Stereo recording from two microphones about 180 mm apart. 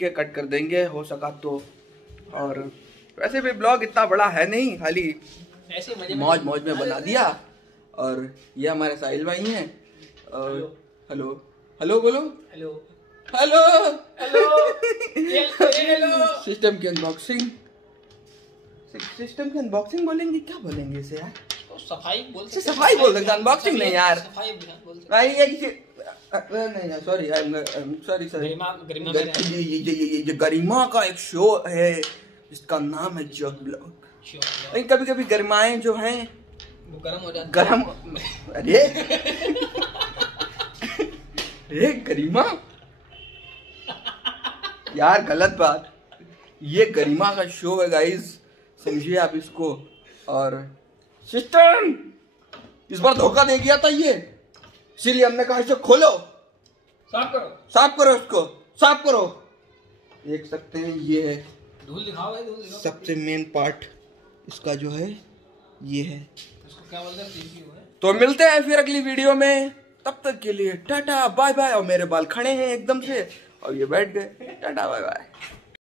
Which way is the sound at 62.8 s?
45° right (ahead or behind).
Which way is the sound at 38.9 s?
55° left (ahead or behind).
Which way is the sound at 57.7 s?
20° right (ahead or behind).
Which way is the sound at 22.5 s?
20° right (ahead or behind).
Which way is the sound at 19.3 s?
10° right (ahead or behind).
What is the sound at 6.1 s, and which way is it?
A man's voice, 15° right (ahead or behind).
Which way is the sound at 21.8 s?
45° left (ahead or behind).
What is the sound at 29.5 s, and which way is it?
A man's voice, 15° right (ahead or behind).